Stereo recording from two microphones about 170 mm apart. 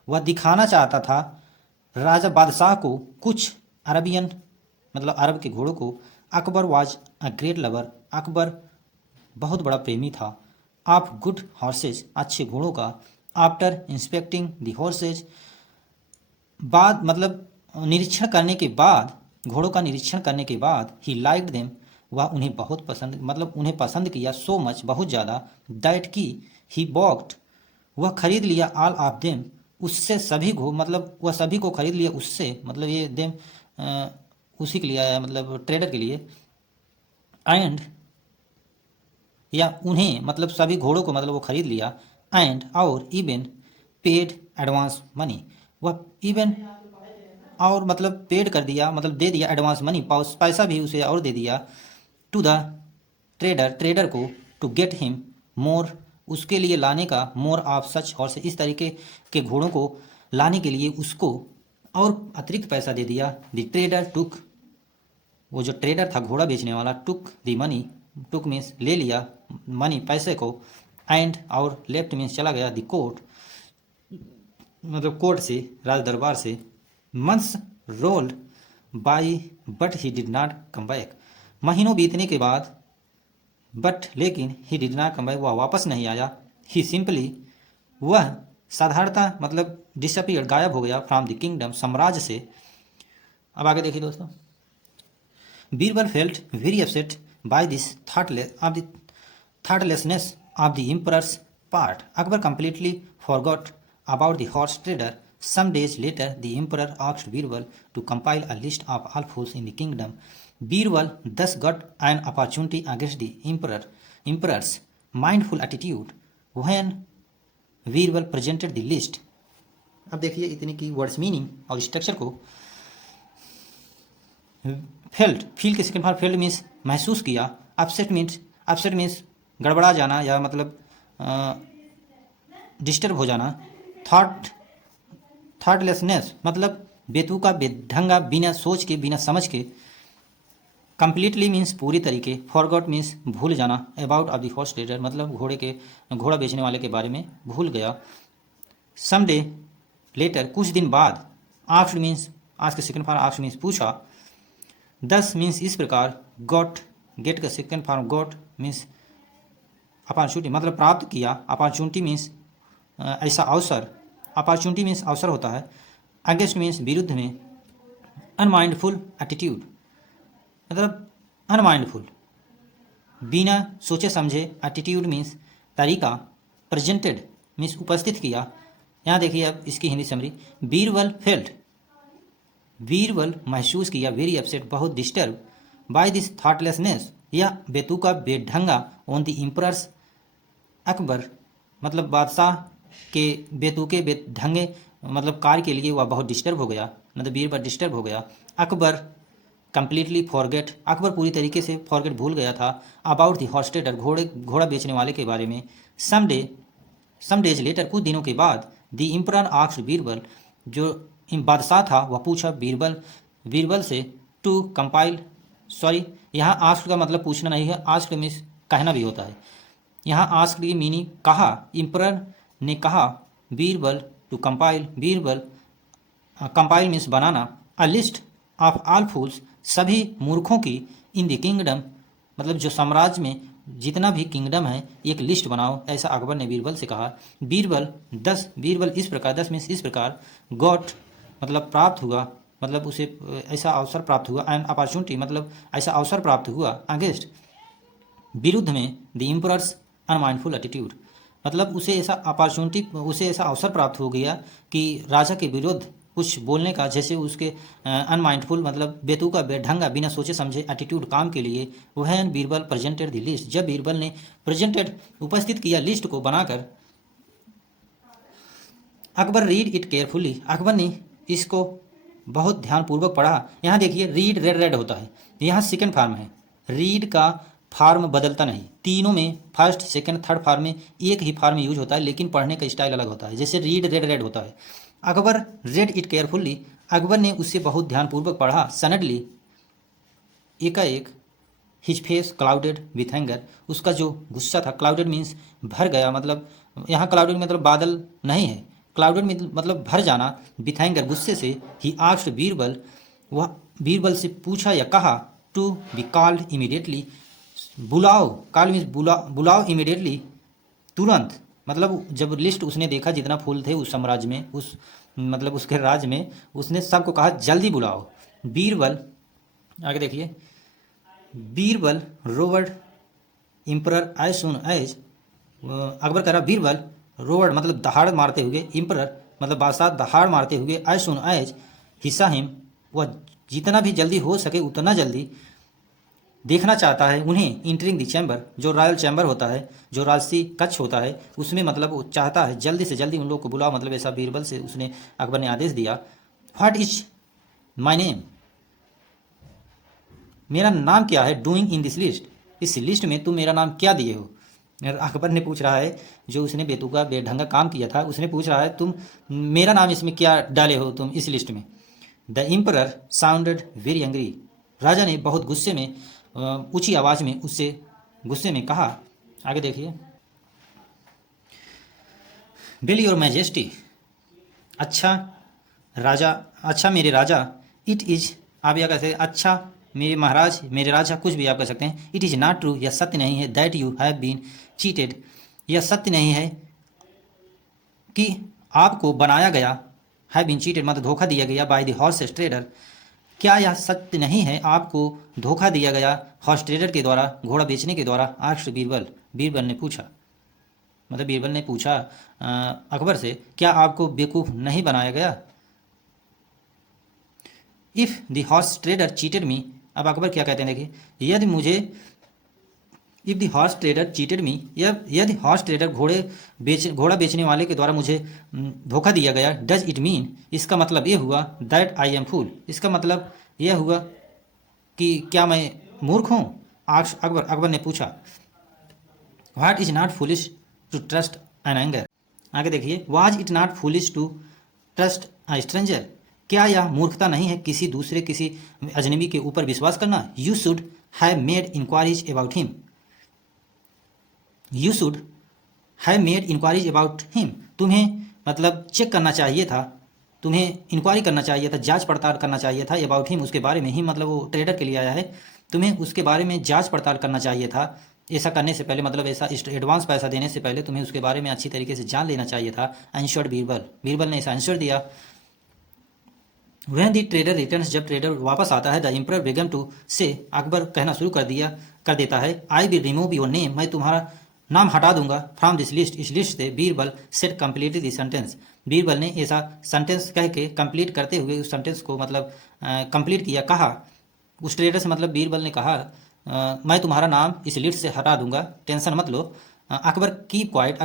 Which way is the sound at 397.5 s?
50° right (ahead or behind).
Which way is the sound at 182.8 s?
40° right (ahead or behind).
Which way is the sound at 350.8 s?
40° right (ahead or behind).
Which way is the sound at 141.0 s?
45° right (ahead or behind).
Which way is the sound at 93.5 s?
35° right (ahead or behind).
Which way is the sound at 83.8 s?
40° right (ahead or behind).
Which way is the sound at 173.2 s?
45° right (ahead or behind).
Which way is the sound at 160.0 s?
40° right (ahead or behind).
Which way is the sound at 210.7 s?
45° right (ahead or behind).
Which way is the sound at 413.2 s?
55° right (ahead or behind).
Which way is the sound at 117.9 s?
40° right (ahead or behind).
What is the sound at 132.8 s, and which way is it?
Speech, 40° right (ahead or behind).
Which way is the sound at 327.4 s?
45° right (ahead or behind).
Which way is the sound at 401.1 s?
50° right (ahead or behind).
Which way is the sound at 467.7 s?
45° right (ahead or behind).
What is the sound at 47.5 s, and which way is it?
Speech, 35° right (ahead or behind).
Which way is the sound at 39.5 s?
35° right (ahead or behind).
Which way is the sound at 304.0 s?
45° right (ahead or behind).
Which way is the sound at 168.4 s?
45° right (ahead or behind).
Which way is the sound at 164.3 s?
40° right (ahead or behind).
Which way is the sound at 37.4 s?
35° right (ahead or behind).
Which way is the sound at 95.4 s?
45° right (ahead or behind).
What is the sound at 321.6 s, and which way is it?
A man's voice, 45° right (ahead or behind).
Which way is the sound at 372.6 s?
50° right (ahead or behind).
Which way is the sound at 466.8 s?
50° right (ahead or behind).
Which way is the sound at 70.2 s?
40° right (ahead or behind).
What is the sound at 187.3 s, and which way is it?
Speech, 40° right (ahead or behind).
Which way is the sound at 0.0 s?
40° right (ahead or behind).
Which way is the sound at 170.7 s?
45° right (ahead or behind).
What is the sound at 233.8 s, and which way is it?
Speech, 40° right (ahead or behind).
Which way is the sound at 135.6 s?
40° right (ahead or behind).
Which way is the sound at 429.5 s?
50° right (ahead or behind).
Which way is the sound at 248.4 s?
40° right (ahead or behind).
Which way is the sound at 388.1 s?
50° right (ahead or behind).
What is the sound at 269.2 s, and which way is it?
Speech, 45° right (ahead or behind).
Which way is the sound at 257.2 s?
40° right (ahead or behind).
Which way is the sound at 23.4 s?
40° right (ahead or behind).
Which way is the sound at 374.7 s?
55° right (ahead or behind).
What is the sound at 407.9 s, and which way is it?
Speech, 55° right (ahead or behind).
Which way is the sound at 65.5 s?
45° right (ahead or behind).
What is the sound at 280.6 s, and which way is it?
Speech, 40° right (ahead or behind).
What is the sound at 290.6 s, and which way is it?
Speech, 40° right (ahead or behind).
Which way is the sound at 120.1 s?
20° right (ahead or behind).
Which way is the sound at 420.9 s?
45° right (ahead or behind).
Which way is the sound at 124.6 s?
40° right (ahead or behind).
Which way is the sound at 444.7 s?
45° right (ahead or behind).